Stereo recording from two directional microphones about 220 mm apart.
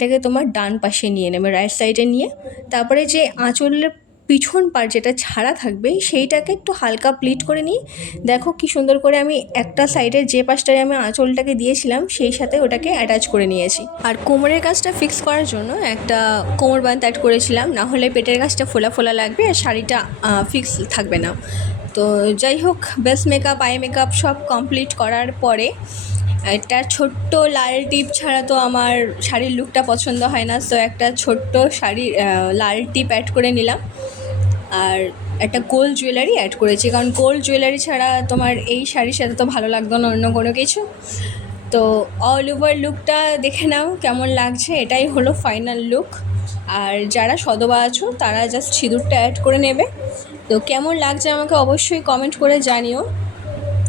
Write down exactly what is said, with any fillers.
এটাকে তোমার ডান পাশে নিয়ে নেবে, রাইট সাইডে নিয়ে তারপরে যে আঁচলের পিছন পার যেটা ছাড়া থাকবে সেইটাকে একটু হালকা প্লিট করে নিই। দেখো কি সুন্দর করে আমি একটা সাইডের যে পাশটায় আমি আঁচলটাকে দিয়েছিলাম সেই সাথে ওটাকে অ্যাটাচ করে নিয়েছি। আর কোমরের কাজটা ফিক্স করার জন্য একটা কোমর বাঁধ অ্যাড করেছিলাম, না হলে পেটের কাজটা ফোলা ফোলা লাগবে আর শাড়িটা ফিক্স থাকবে না। তো যাই হোক, বেস মেকআপ আই মেকআপ সব কমপ্লিট করার পরে একটা ছোট্ট লাল টিপ ছাড়া তো আমার শাড়ির লুকটা পছন্দ হয় না, তো একটা ছোট্ট শাড়ি লাল টিপ অ্যাড করে নিলাম আর একটা গোল্ড জুয়েলারি অ্যাড করেছি, কারণ গোল্ড জুয়েলারি ছাড়া তোমার এই শাড়ির সাথে তো ভালো লাগতো না অন্য কোনো কিছু। তো অল ওভার লুকটা দেখে নাও কেমন লাগছে, এটাই হলো ফাইনাল লুক। আর যারা সধবা আছো তারা জাস্ট সিঁদুরটা অ্যাড করে নেবে। তো কেমন লাগছে আমাকে অবশ্যই কমেন্ট করে জানিও।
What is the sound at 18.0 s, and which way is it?
A woman's voice, 35° left (ahead or behind).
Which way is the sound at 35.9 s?
35° left (ahead or behind).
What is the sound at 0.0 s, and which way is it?
A woman's voice, 35° left (ahead or behind).